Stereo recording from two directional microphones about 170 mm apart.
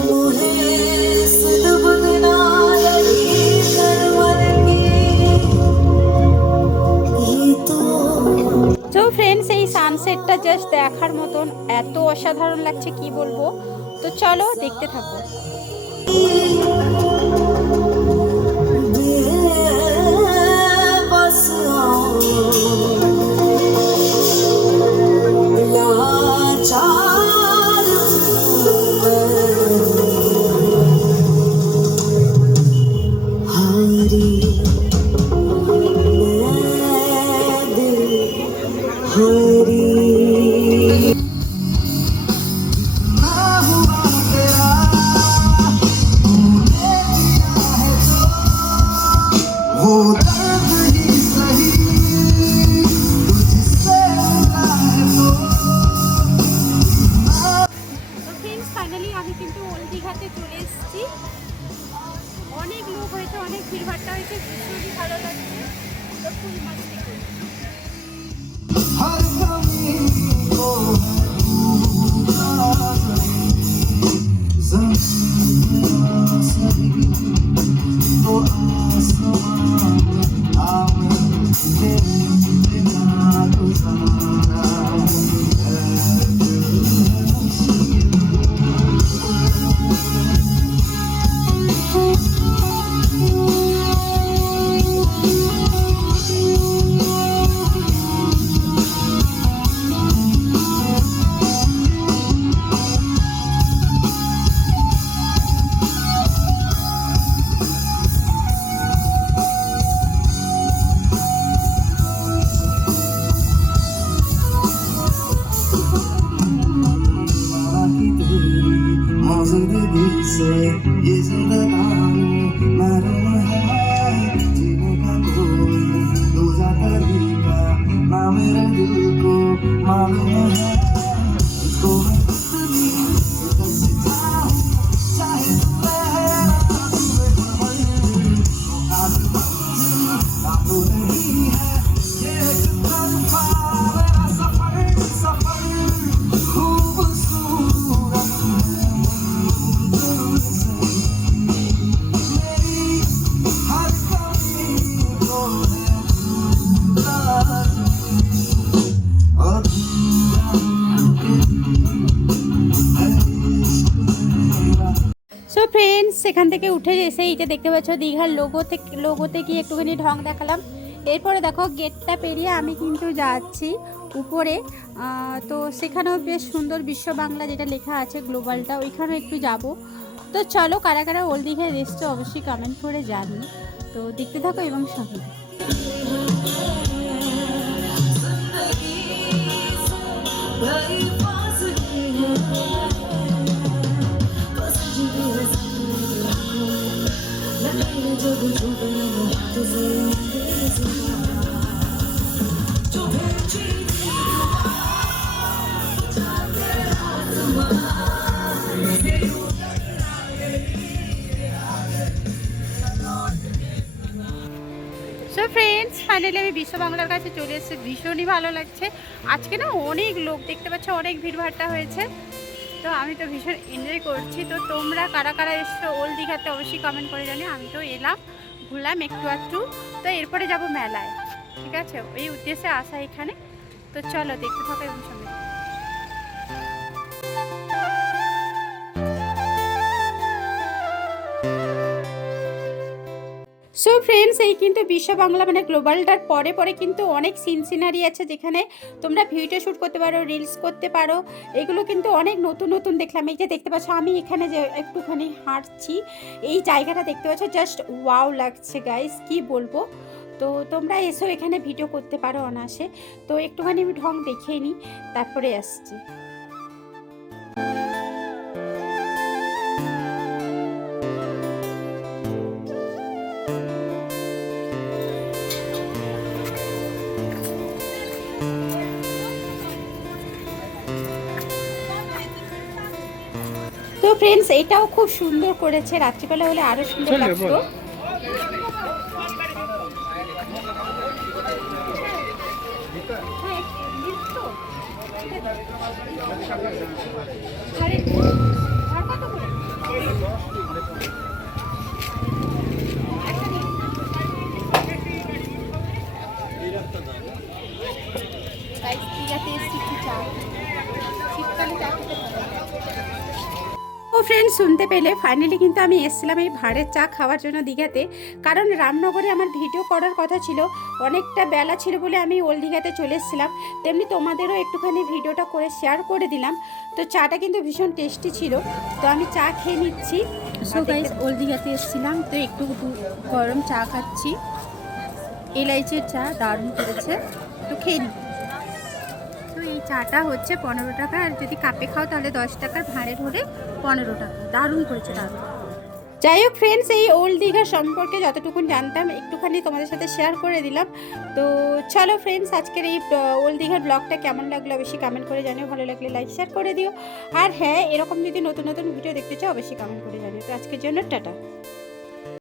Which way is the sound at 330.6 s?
25° right (ahead or behind).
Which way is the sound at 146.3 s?
15° right (ahead or behind).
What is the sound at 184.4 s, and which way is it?
A woman's voice, 25° left (ahead or behind).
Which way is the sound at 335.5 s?
20° right (ahead or behind).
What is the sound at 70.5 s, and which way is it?
Music, 20° right (ahead or behind).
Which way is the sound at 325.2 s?
45° left (ahead or behind).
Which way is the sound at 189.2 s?
30° right (ahead or behind).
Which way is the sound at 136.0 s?
15° right (ahead or behind).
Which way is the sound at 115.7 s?
20° right (ahead or behind).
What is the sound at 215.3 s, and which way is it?
Speech, centre (ahead or behind).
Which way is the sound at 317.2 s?
55° left (ahead or behind).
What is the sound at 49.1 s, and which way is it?
Music, 5° right (ahead or behind).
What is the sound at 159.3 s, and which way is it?
Music, 15° right (ahead or behind).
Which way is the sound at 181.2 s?
25° left (ahead or behind).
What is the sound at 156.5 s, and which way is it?
Music, 10° right (ahead or behind).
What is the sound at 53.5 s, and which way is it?
Music, 50° right (ahead or behind).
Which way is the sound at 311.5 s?
25° right (ahead or behind).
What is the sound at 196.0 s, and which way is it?
Music, 30° right (ahead or behind).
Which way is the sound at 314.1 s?
65° left (ahead or behind).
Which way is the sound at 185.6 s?
30° right (ahead or behind).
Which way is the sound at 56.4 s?
20° right (ahead or behind).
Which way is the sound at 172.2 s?
20° left (ahead or behind).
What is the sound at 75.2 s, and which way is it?
Music, 20° right (ahead or behind).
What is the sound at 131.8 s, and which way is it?
Music, 15° right (ahead or behind).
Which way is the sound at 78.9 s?
20° right (ahead or behind).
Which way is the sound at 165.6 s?
40° left (ahead or behind).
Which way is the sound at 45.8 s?
20° right (ahead or behind).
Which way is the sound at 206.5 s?
30° right (ahead or behind).